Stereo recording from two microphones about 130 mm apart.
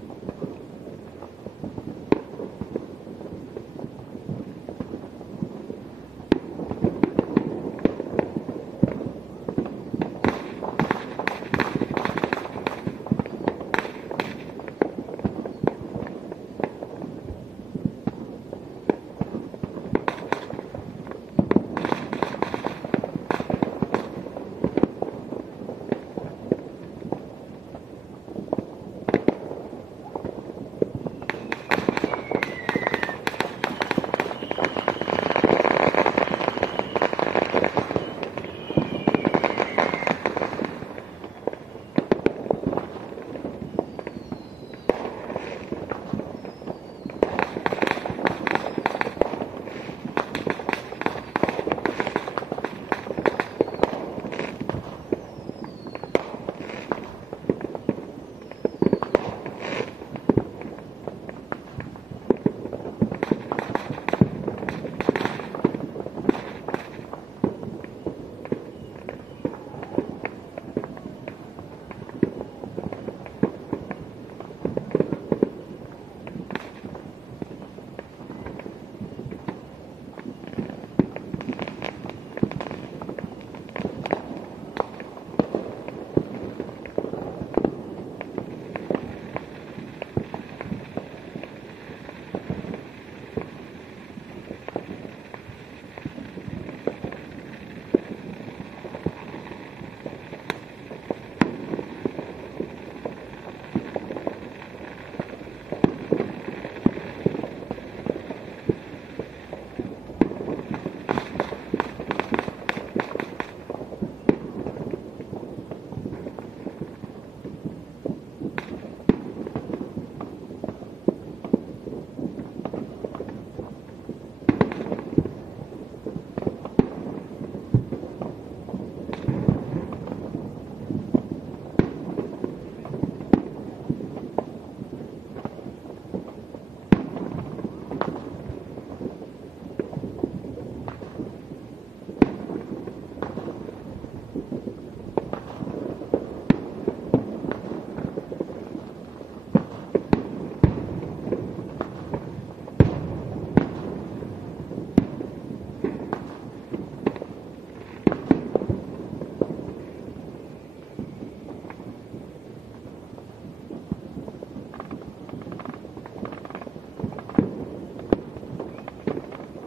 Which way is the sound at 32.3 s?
Centre (ahead or behind).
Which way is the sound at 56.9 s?
30° left (ahead or behind).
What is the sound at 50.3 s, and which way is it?
Fireworks, 5° right (ahead or behind).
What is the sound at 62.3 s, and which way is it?
Fireworks, centre (ahead or behind).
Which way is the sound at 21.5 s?
5° right (ahead or behind).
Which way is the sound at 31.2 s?
Centre (ahead or behind).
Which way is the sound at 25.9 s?
5° right (ahead or behind).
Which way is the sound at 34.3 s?
20° left (ahead or behind).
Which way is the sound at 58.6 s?
10° left (ahead or behind).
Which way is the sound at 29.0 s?
5° right (ahead or behind).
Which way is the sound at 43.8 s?
25° left (ahead or behind).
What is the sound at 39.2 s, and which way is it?
Fireworks, 20° left (ahead or behind).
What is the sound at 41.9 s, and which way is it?
Fireworks, 5° right (ahead or behind).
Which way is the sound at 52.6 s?
Centre (ahead or behind).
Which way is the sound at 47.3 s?
Centre (ahead or behind).